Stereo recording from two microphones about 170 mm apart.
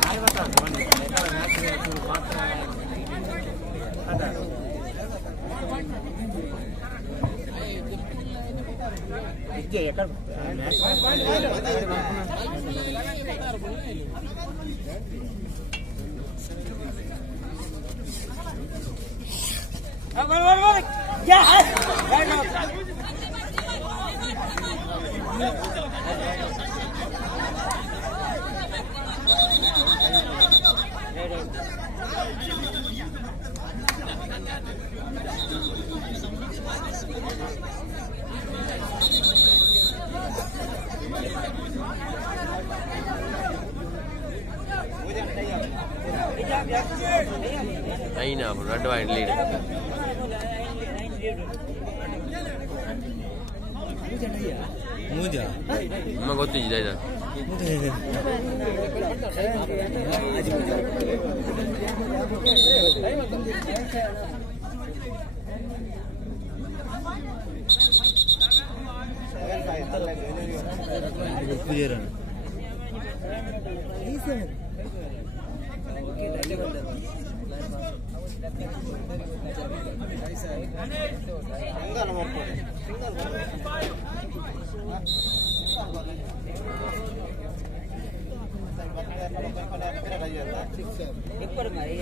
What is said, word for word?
ఎక్కడ అయినా red wine lead मुझे मैं गोती जाए जा पुजेरन सिंगल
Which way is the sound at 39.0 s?
20° left (ahead or behind).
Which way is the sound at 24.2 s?
5° left (ahead or behind).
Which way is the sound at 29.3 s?
15° left (ahead or behind).